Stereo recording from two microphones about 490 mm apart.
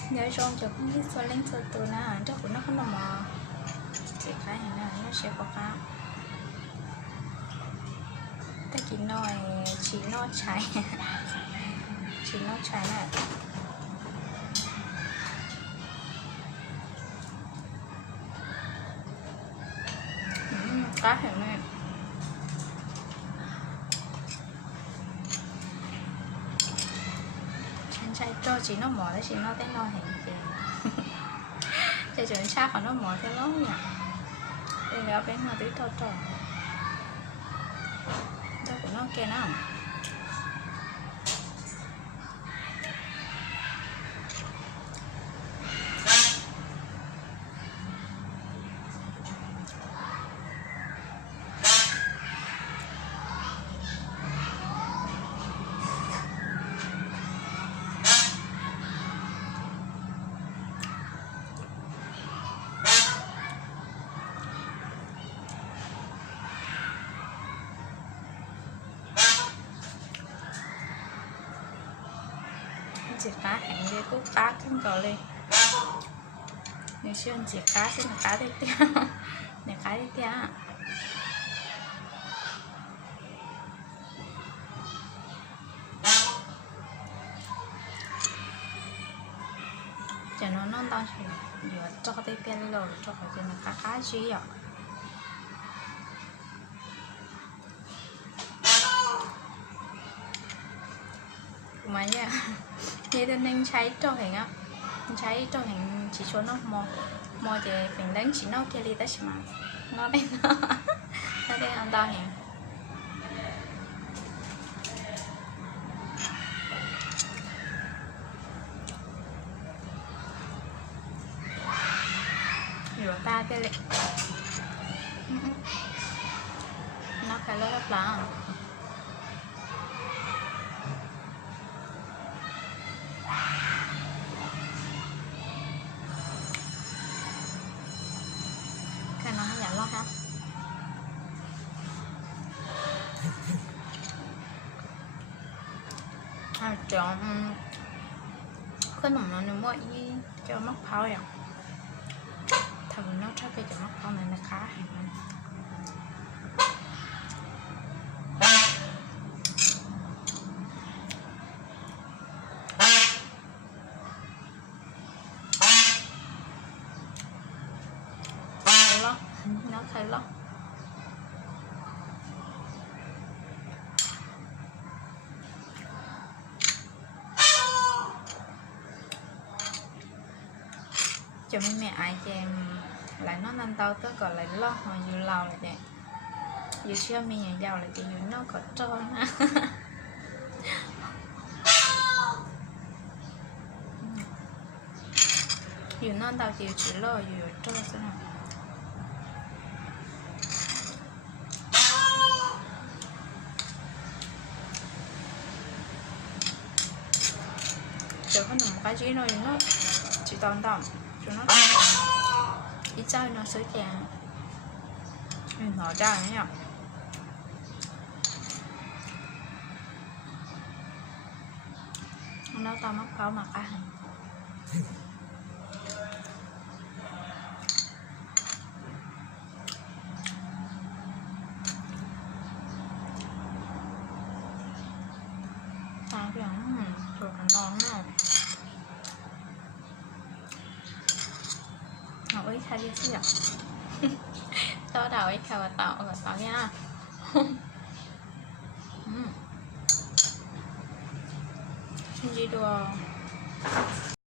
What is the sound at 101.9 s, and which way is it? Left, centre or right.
A woman's voice, left.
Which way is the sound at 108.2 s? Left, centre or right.
Left.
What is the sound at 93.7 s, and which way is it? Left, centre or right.
A woman's voice, left.